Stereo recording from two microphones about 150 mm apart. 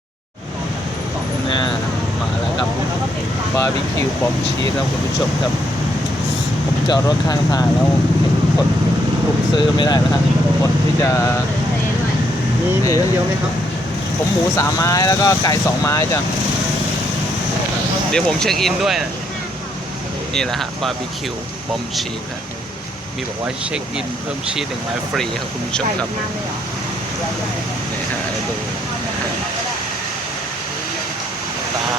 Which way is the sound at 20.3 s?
Centre (ahead or behind).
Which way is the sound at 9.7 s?
30° left (ahead or behind).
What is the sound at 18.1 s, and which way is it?
Speech, 5° left (ahead or behind).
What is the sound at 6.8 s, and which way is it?
Speech, 25° left (ahead or behind).